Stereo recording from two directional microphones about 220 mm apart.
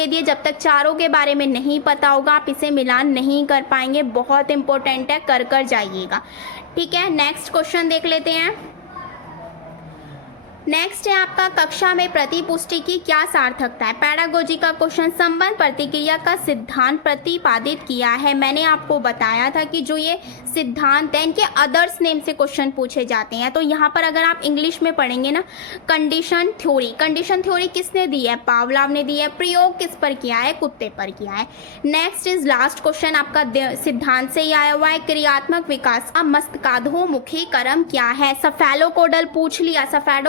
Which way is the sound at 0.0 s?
45° left (ahead or behind).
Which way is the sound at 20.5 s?
50° left (ahead or behind).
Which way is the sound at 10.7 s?
45° left (ahead or behind).